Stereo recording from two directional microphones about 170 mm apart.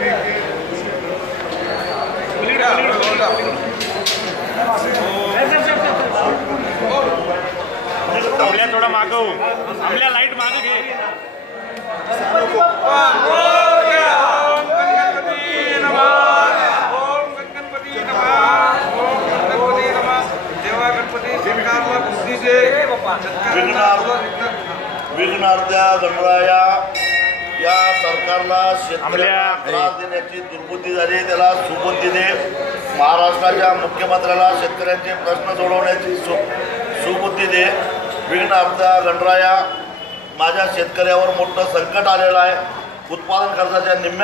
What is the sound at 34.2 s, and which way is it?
A man's voice, 5° right (ahead or behind).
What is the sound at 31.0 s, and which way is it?
A man's voice, 10° right (ahead or behind).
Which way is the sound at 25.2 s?
10° right (ahead or behind).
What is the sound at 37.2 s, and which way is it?
A man's voice, 5° right (ahead or behind).